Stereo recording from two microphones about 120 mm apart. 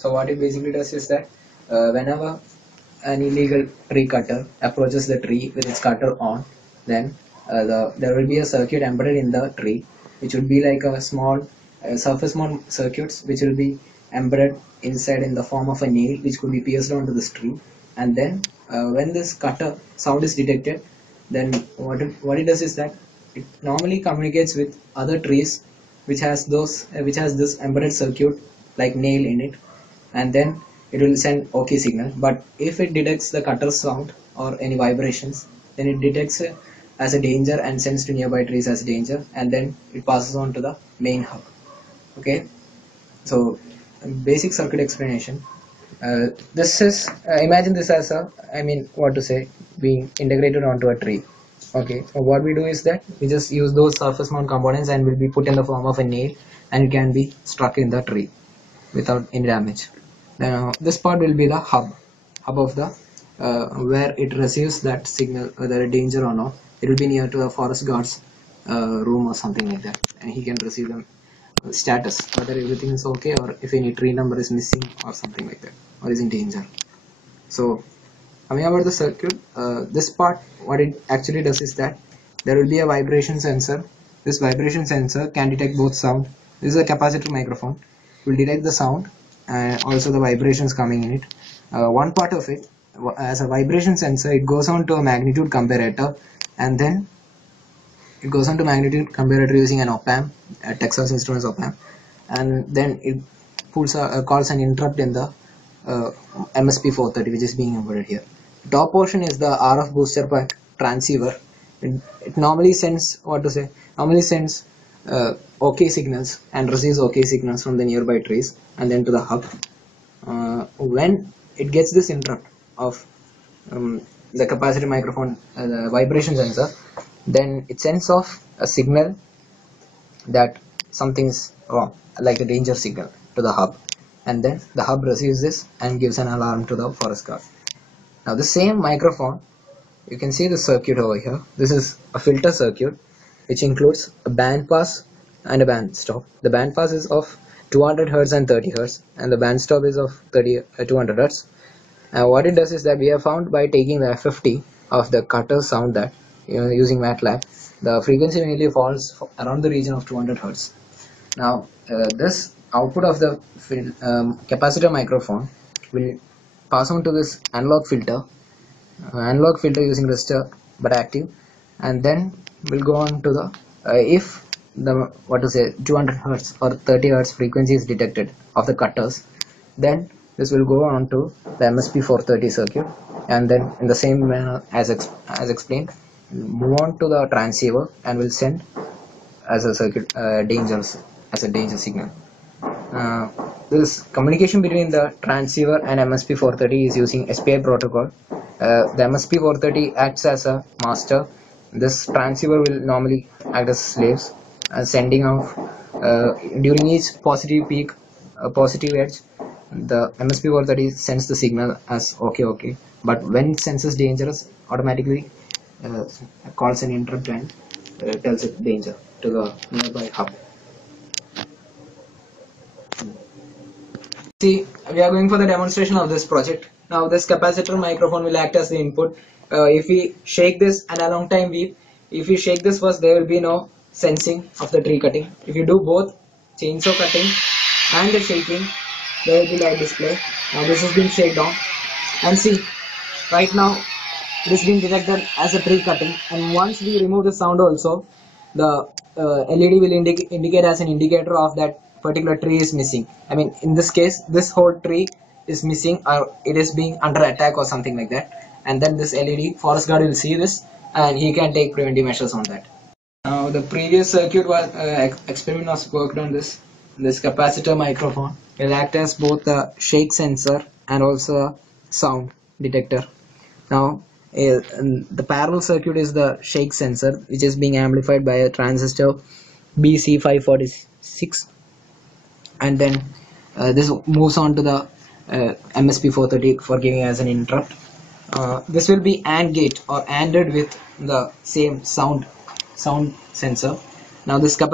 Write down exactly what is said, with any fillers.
So what it basically does is that uh, whenever an illegal tree cutter approaches the tree with its cutter on, then uh, the there will be a circuit embedded in the tree, which would be like a small uh, surface mount circuits which will be embedded inside in the form of a nail, which could be pierced onto this tree. And then uh, when this cutter sound is detected, then what it, what it does is that it normally communicates with other trees which has those uh, which has this embedded circuit like nail in it, and then it will send OK signal. But if it detects the cutter sound or any vibrations, then it detects uh, as a danger and sends to nearby trees as danger, and then it passes on to the main hub. Okay, so basic circuit explanation. Uh, this is uh, imagine this as a I mean what to say being integrated onto a tree. Okay, so what we do is that we just use those surface mount components and will be put in the form of a nail, and it can be struck in the tree without any damage. Now this part will be the hub hub of the uh, where it receives that signal, whether a danger or not. It will be near to the forest guard's uh, room or something like that, and he can receive them uh, status, whether everything is okay or if any tree number is missing or something like that, or is in danger. So coming about the circuit, uh, this part, what it actually does is that there will be a vibration sensor. This vibration sensor can detect both sound. This is a capacitor microphone. It will detect the sound and also the vibrations coming in it. Uh, one part of it, as a vibration sensor, it goes on to a magnitude comparator, and then it goes on to magnitude comparator using an op-amp, a Texas Instruments op-amp, and then it pulls a, uh, calls an interrupt in the uh, M S P four thirty, which is being embedded here. Top portion is the R F booster pack transceiver. It, it normally sends what to say normally sends uh, OK signals and receives OK signals from the nearby trees and then to the hub. Uh, when it gets this interrupt of um, the capacitor microphone, uh, the vibration sensor, then it sends off a signal that something is wrong, like a danger signal, to the hub, and then the hub receives this and gives an alarm to the forest guard. Now the same microphone, you can see the circuit over here. This is a filter circuit which includes a band pass and a band stop. The band pass is of two hundred hertz and thirty hertz, and the band stop is of thirty, uh, two hundred hertz. And what it does is that we have found by taking the F F T of the cutter sound, that you know, using MATLAB, the frequency mainly falls around the region of two hundred hertz. Now uh, this output of the um, capacitor microphone will pass on to this analog filter, uh, analog filter using resistor but active, and then will go on to the uh, if the what to say two hundred hertz or thirty hertz frequency is detected of the cutters, then this will go on to the M S P four thirty circuit, and then in the same manner as ex as explained, move on to the transceiver and will send as a circuit uh, dangers as a danger signal. Uh, this communication between the transceiver and M S P four thirty is using S P I protocol. Uh, the M S P four thirty acts as a master. This transceiver will normally act as slaves, uh, sending out uh, during each positive peak, a positive edge. The M S P four thirty sends the signal as okay okay, but when it senses dangerous, automatically uh, calls an interrupt and uh, tells it danger to the nearby hub. See, we are going for the demonstration of this project. Now this capacitor microphone will act as the input. Uh, if we shake this and a long time beep, if you shake this first, there will be no sensing of the tree cutting. If you do both chainsaw cutting and the shaking, there will be light display. Now this has been shaked down, and see, right now it is being detected as a tree cutting, and once we remove the sound also, the uh, L E D will indi indicate as an indicator of that particular tree is missing. I mean, in this case, this whole tree is missing, or it is being under attack or something like that, and then this L E D forest guard will see this and he can take preventive measures on that. Now the previous circuit was uh, experiment was worked on this. This capacitor microphone will act as both a shake sensor and also a sound detector. Now uh, the parallel circuit is the shake sensor, which is being amplified by a transistor B C five forty-six, and then uh, this moves on to the uh, M S P four thirty for giving as an interrupt. Uh, this will be AND gate or ANDed with the same sound sound sensor. Now this capacitor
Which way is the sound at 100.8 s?
Centre (ahead or behind).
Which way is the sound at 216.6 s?
5° left (ahead or behind).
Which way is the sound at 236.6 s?
10° left (ahead or behind).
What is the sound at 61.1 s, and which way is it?
Speech, 30° right (ahead or behind).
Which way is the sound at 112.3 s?
5° right (ahead or behind).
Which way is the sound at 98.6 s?
5° right (ahead or behind).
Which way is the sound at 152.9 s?
5° left (ahead or behind).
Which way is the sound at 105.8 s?
Centre (ahead or behind).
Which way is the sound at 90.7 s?
10° right (ahead or behind).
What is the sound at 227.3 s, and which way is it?
Speech, 10° right (ahead or behind).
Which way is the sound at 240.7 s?
10° left (ahead or behind).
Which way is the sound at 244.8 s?
20° right (ahead or behind).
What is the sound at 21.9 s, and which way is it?
Speech, centre (ahead or behind).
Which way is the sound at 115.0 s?
5° right (ahead or behind).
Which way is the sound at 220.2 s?
10° right (ahead or behind).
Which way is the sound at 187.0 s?
5° left (ahead or behind).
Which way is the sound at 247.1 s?
15° right (ahead or behind).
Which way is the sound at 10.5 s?
5° left (ahead or behind).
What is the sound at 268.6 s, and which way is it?
Speech, 20° right (ahead or behind).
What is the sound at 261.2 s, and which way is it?
Speech, 5° right (ahead or behind).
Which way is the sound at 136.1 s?
15° right (ahead or behind).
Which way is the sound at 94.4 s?
Centre (ahead or behind).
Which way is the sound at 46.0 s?
5° left (ahead or behind).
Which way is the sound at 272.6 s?
25° right (ahead or behind).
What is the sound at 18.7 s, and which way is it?
Speech, 5° left (ahead or behind).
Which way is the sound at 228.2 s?
15° right (ahead or behind).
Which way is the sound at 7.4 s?
5° left (ahead or behind).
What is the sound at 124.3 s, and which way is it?
A man's voice, 5° left (ahead or behind).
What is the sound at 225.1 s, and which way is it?
Speech, 10° right (ahead or behind).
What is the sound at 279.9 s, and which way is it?
Speech, 55° right (ahead or behind).